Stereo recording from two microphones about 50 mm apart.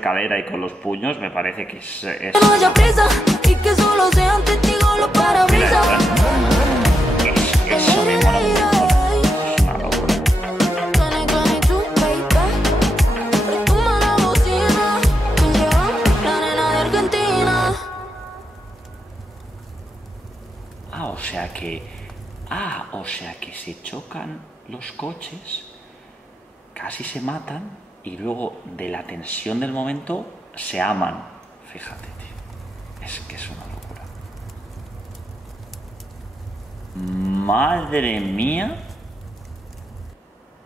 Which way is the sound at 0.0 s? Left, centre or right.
Centre.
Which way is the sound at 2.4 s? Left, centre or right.
Centre.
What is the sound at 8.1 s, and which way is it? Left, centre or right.
Music, centre.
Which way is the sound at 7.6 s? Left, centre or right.
Centre.